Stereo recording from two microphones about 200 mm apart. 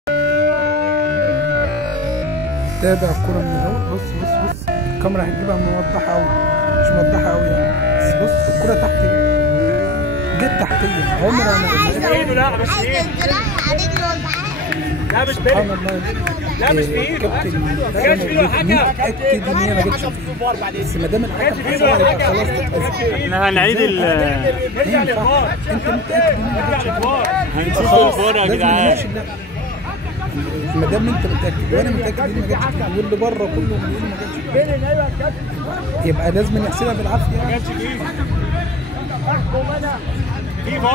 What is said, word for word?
تابع الكرة من الاول. بص بص بص الكاميرا هنجيبها موضحة أوي، مش موضحة أوي يعني، بس بص الكرة تحت جت تحتية عمر انا ايده. لا مش ايده، لا مش بايده، لا مش بايده، ما جاتش بايده حاجه. متأكد ان هي ما جاتش بايده، بس ما دام الحكم يبقى خلاص تتأذى. احنا هنعيد ال نرجع للفار. انت متأكد ان هي ما جاتش بايده؟ هنشوف الفار يا جدعان. ما دام انت متأكد وانا متأكد ان ما جاتش بايده واللي بره كله بيقول ما جاتش بايده، يبقى لازم نحسبها بالعافيه. ما جاتش بايده.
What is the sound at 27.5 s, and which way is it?
A man's voice, 35° right (ahead or behind).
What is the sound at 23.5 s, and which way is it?
Speech, 15° left (ahead or behind).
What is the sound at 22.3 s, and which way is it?
Speech, 60° right (ahead or behind).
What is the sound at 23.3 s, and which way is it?
Speech, 5° right (ahead or behind).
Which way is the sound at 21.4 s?
55° left (ahead or behind).